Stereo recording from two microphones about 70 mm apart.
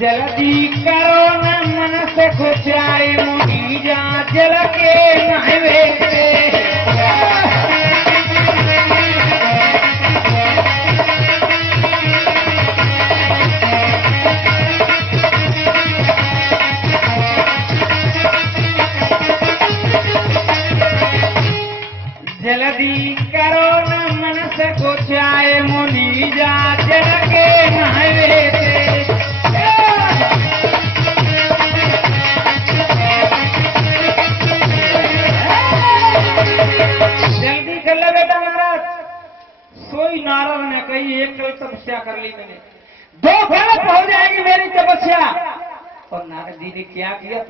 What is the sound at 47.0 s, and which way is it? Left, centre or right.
Speech, right.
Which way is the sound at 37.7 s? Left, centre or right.
Right.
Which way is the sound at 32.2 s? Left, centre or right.
Right.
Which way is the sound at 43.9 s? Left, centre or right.
Right.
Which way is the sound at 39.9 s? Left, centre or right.
Right.